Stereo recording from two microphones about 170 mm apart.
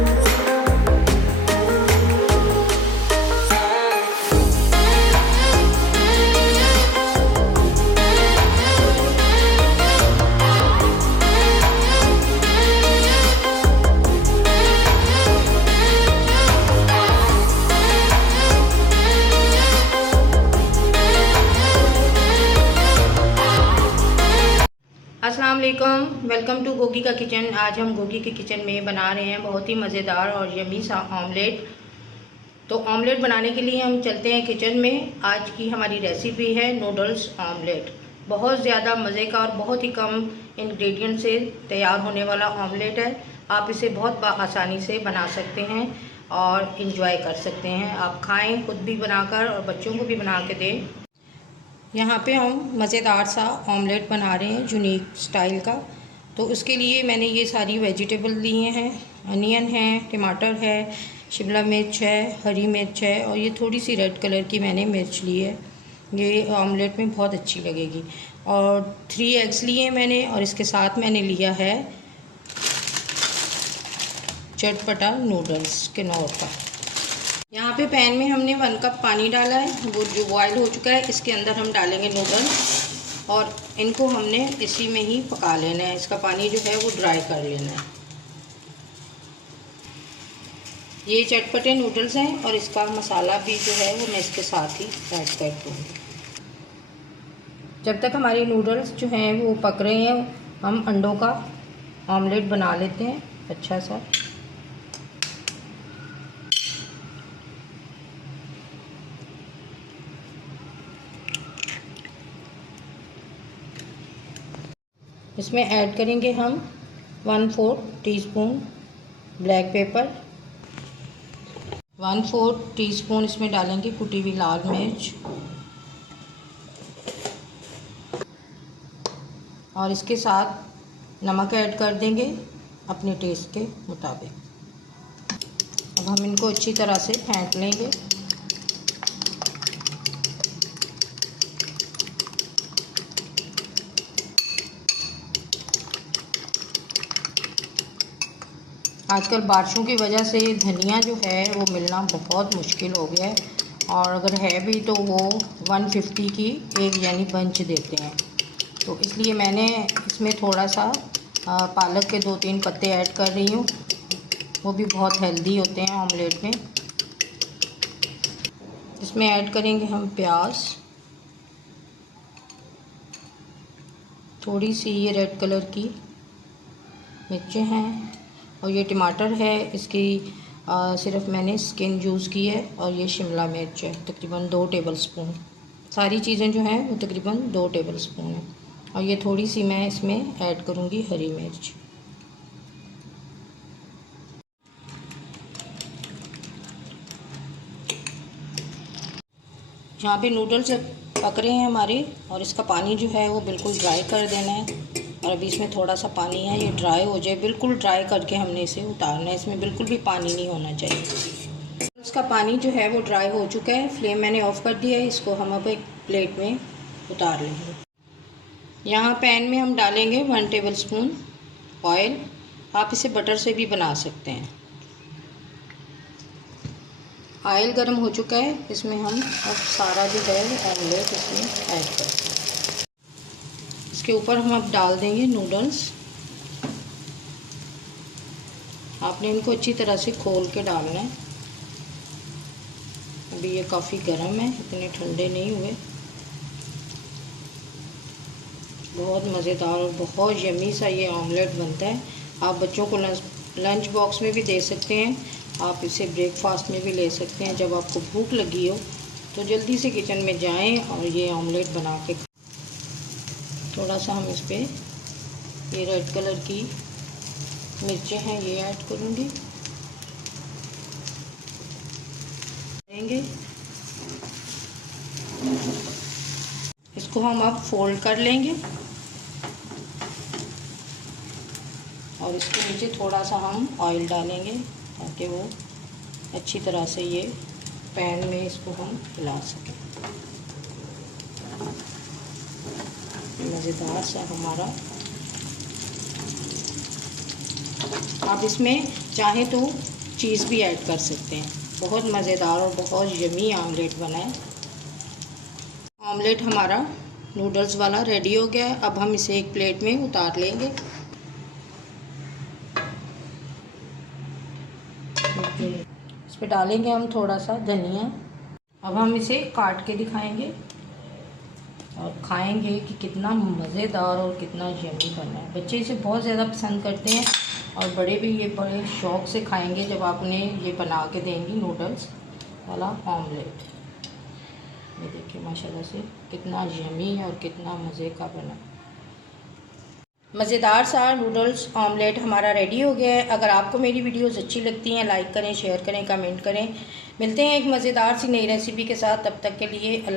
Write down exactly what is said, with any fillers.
अस्सलाम वालेकुम, welcome to Gogi का किचन। आज हम गोगी के किचन में बना रहे हैं बहुत ही मज़ेदार और यमी सा ऑमलेट। तो ऑमलेट बनाने के लिए हम चलते हैं किचन में। आज की हमारी रेसिपी है नूडल्स ऑमलेट। बहुत ज़्यादा मज़े का और बहुत ही कम इंग्रेडिएंट से तैयार होने वाला ऑमलेट है। आप इसे बहुत आसानी से बना सकते हैं और इन्जॉय कर सकते हैं। आप खाएँ खुद भी बनाकर और बच्चों को भी बना के दें। यहाँ पे हम मज़ेदार सा ऑमलेट बना रहे हैं यूनिक स्टाइल का। तो उसके लिए मैंने ये सारी वेजिटेबल लिए हैं। अनियन है, टमाटर है, शिमला मिर्च है, हरी मिर्च है और ये थोड़ी सी रेड कलर की मैंने मिर्च ली है। ये ऑमलेट में बहुत अच्छी लगेगी। और थ्री एग्स लिए मैंने और इसके साथ मैंने लिया है चटपटा नूडल्स किनौर का। यहाँ पे पैन में हमने वन कप पानी डाला है, वो जो बॉयल हो चुका है। इसके अंदर हम डालेंगे नूडल्स और इनको हमने इसी में ही पका लेना है। इसका पानी जो है वो ड्राई कर लेना है। ये चटपटे नूडल्स हैं और इसका मसाला भी जो है वो मैं इसके साथ ही ऐड कर दूँगी। जब तक हमारे नूडल्स जो हैं वो पक रहे हैं, हम अंडों का ऑमलेट बना लेते हैं अच्छा सा। इसमें ऐड करेंगे हम one fourth teaspoon black pepper, one fourth teaspoon इसमें डालेंगे कुटी हुई लाल मिर्च और इसके साथ नमक ऐड कर देंगे अपने टेस्ट के मुताबिक। अब हम इनको अच्छी तरह से फेंट लेंगे। आजकल बारिशों की वजह से धनिया जो है वो मिलना बहुत मुश्किल हो गया है और अगर है भी तो वो वन फिफ्टी की एक यानी बंच देते हैं। तो इसलिए मैंने इसमें थोड़ा सा पालक के दो तीन पत्ते ऐड कर रही हूँ। वो भी बहुत हेल्दी होते हैं ऑमलेट में। इसमें ऐड करेंगे हम प्याज, थोड़ी सी ये रेड कलर की मिर्चें हैं और ये टमाटर है, इसकी आ, सिर्फ मैंने स्किन यूज़ की है। और ये शिमला मिर्च है तकरीबन दो टेबल स्पून। सारी चीज़ें जो हैं वो तकरीबन दो टेबल स्पून है। और ये थोड़ी सी मैं इसमें ऐड करूँगी हरी मिर्च। यहाँ पे नूडल्स पक रहे हैं हमारे और इसका पानी जो है वो बिल्कुल ड्राई कर देना है। और अभी इसमें थोड़ा सा पानी है, ये ड्राई हो जाए, बिल्कुल ड्राई करके हमने इसे उतारना है। इसमें बिल्कुल भी पानी नहीं होना चाहिए। इसका पानी जो है वो ड्राई हो चुका है, फ्लेम मैंने ऑफ़ कर दिया है। इसको हम अब एक प्लेट में उतार लेंगे। यहाँ पैन में हम डालेंगे वन टेबल स्पून ऑयल। आप इसे बटर से भी बना सकते हैं। ऑयल गर्म हो चुका है, इसमें हम अब सारा जो है ऑमलेट इसमें ऐड करते हैं। इसके ऊपर हम अब डाल देंगे नूडल्स। आपने इनको अच्छी तरह से खोल के डालना है। अभी ये काफ़ी गर्म है, इतने ठंडे नहीं हुए। बहुत मज़ेदार और बहुत यम्मी सा ये ऑमलेट बनता है। आप बच्चों को लंच लंच बॉक्स में भी दे सकते हैं। आप इसे ब्रेकफास्ट में भी ले सकते हैं। जब आपको भूख लगी हो तो जल्दी से किचन में जाएं और ये ऑमलेट बना के। थोड़ा सा हम इस पर ये रेड कलर की मिर्चें हैं ये ऐड करूँगी देंगे। इसको हम अब फोल्ड कर लेंगे और इसके नीचे थोड़ा सा हम ऑयल डालेंगे ताकि वो अच्छी तरह से ये पैन में इसको हम हिला सकें। मज़ेदार सा हमारा। आप इसमें चाहे तो चीज़ भी ऐड कर सकते हैं। बहुत मज़ेदार और बहुत यम्मी ऑमलेट बना है। ऑमलेट हमारा नूडल्स वाला रेडी हो गया है। अब हम इसे एक प्लेट में उतार लेंगे। इस पर डालेंगे हम थोड़ा सा धनिया। अब हम इसे काट के दिखाएंगे और खाएंगे कि कितना मज़ेदार और कितना यम्मी बना है। बच्चे इसे बहुत ज़्यादा पसंद करते हैं और बड़े भी ये बड़े शौक़ से खाएंगे जब आप उन्हें ये बना के देंगी नूडल्स वाला ऑमलेट। ये देखिए माशाल्लाह से कितना यम्मी और कितना मज़े का बना। मज़ेदार सा नूडल्स ऑमलेट हमारा रेडी हो गया है। अगर आपको मेरी वीडियोस अच्छी लगती हैं लाइक करें, शेयर करें, कमेंट करें। मिलते हैं एक मज़ेदार सी नई रेसिपी के साथ। तब तक के लिए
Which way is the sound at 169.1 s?
35° left (ahead or behind).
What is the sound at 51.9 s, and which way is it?
A woman's voice, 55° left (ahead or behind).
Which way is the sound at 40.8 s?
10° left (ahead or behind).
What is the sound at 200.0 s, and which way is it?
A woman's voice, 40° left (ahead or behind).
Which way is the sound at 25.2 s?
5° left (ahead or behind).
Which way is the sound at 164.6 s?
25° left (ahead or behind).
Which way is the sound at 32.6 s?
10° left (ahead or behind).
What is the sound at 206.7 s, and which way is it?
A woman's voice, 35° left (ahead or behind).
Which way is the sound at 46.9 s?
15° left (ahead or behind).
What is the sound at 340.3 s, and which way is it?
A woman's voice, 30° left (ahead or behind).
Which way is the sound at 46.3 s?
10° left (ahead or behind).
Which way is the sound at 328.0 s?
10° left (ahead or behind).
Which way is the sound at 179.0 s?
35° left (ahead or behind).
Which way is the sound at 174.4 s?
30° left (ahead or behind).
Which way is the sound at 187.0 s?
35° left (ahead or behind).